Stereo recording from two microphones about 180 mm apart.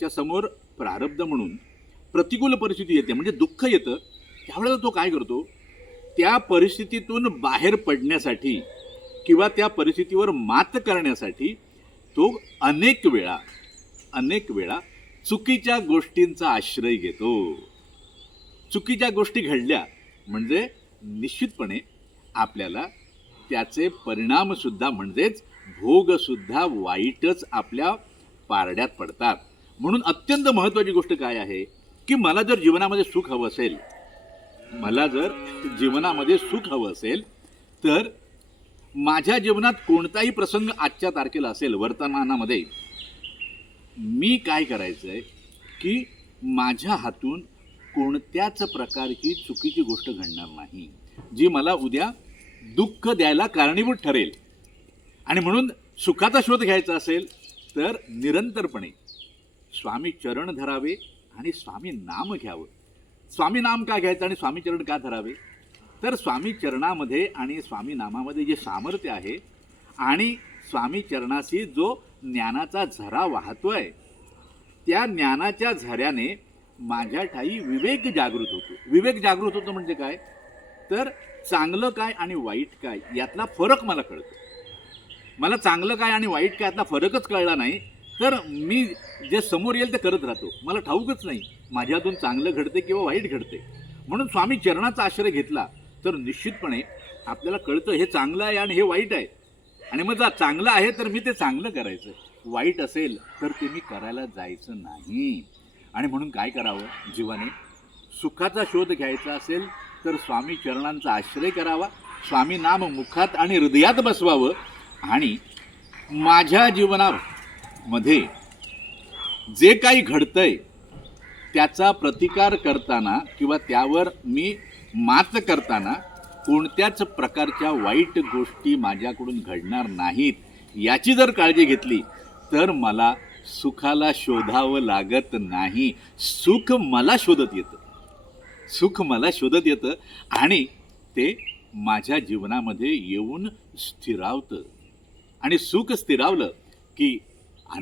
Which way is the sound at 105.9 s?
5° right (ahead or behind).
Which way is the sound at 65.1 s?
5° right (ahead or behind).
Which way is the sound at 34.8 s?
Centre (ahead or behind).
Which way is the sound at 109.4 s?
15° left (ahead or behind).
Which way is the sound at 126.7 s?
Centre (ahead or behind).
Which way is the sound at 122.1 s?
25° left (ahead or behind).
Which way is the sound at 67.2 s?
15° left (ahead or behind).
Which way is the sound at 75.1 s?
10° right (ahead or behind).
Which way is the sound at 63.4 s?
15° left (ahead or behind).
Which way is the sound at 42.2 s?
5° right (ahead or behind).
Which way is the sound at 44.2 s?
5° right (ahead or behind).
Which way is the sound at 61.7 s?
5° left (ahead or behind).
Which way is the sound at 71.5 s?
10° right (ahead or behind).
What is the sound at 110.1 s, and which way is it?
A man's voice, 10° right (ahead or behind).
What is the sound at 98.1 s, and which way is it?
A man's voice, 10° right (ahead or behind).